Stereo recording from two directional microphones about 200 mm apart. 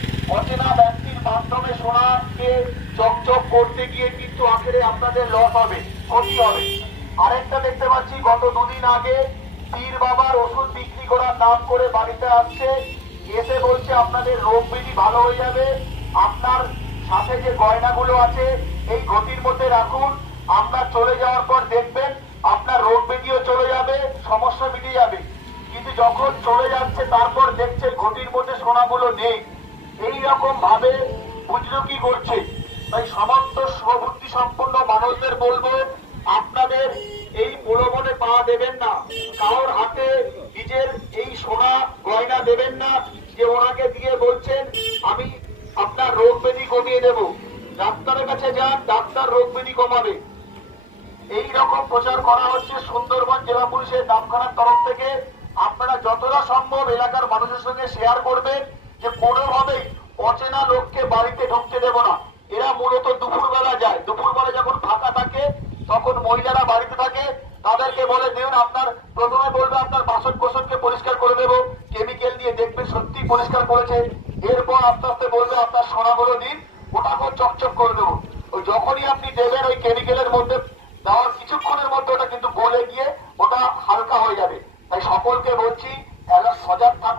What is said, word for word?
অচেনা ব্যক্তির মাধ্যমে সোনাকে চকচক করতে গিয়ে কিন্তু আখেরে আপনাদের লস হবে, ক্ষতি হবে। আরেকটা দেখতে পাচ্ছি গত দুদিন আগে পীর বাবার ওষুধ বিক্রি করার নাম করে বাড়িতে আসছে, এসে বলছে আপনাদের রোগ ব্যাধি ভালো হয়ে যাবে, আপনার সাথে যে গয়নাগুলো আছে এই ঘটির মধ্যে রাখুন, আমরা চলে যাওয়ার পর দেখবেন আপনার রোগ ব্যাধিও চলে যাবে, সমস্যা মিটে যাবে। কিন্তু যখন চলে যাচ্ছে তারপর দেখছে ঘটির মধ্যে সোনাগুলো নেই। এইরকম ভাবে বুঝলো কি করছে। তাই সমস্ত স্ববুদ্ধি সম্পন্ন মানুষদের বলবো, আপনাদের এই প্রলোভনে পা দেবেন না, কারোর হাতে নিজের এই সোনা গয়না দেবেন না যে ওনাকে দিয়ে বলছেন আমি আপনার রোগ ব্যাধি কমিয়ে দেব। ডাক্তারের কাছে যান, ডাক্তার রোগ ব্যাধি কমাবে। এই রকম প্রচার করা হচ্ছে সুন্দরবন জেলা পুলিশের নামখানার তরফ থেকে। আপনারা যতটা সম্ভব এলাকার মানুষের সঙ্গে শেয়ার করবেন যে কোনোভাবেই অচেনা লোককে বাড়িতে ঢুকতে দেব না। এরা মূলত দুপুরবেলা যায়, দুপুরবেলা যখন ফাঁকা থাকে তখন মহিলারা বাড়িতে থাকে, তাদেরকে বলে দেন আপনার প্রথমে বলবে আপনার বাসন কোসনকে পরিষ্কার করে দেবো, কেমিক্যাল দিয়ে দেখবে সত্যি পরিষ্কার করেছে। এরপর আস্তে আস্তে বলবে আপনার সোনাগুলো দিন, ওটাকেও চকচক করে দেবো। ওই যখনই আপনি দেবেন ওই কেমিক্যালের মধ্যে দেওয়ার কিছুক্ষণের মধ্যে ওটা কিন্তু গলে গিয়ে ওটা হালকা হয়ে যাবে। তাই সকলকে বলছি সজাগ থাকুন।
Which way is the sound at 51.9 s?
15° left (ahead or behind).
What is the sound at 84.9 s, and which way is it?
Speech, 25° left (ahead or behind).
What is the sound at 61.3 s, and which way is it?
Speech, 20° left (ahead or behind).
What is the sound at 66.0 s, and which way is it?
Speech, 20° left (ahead or behind).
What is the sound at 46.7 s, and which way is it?
Speech, 25° left (ahead or behind).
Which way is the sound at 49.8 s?
25° left (ahead or behind).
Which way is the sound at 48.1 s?
25° left (ahead or behind).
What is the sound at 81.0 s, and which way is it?
Speech, 20° left (ahead or behind).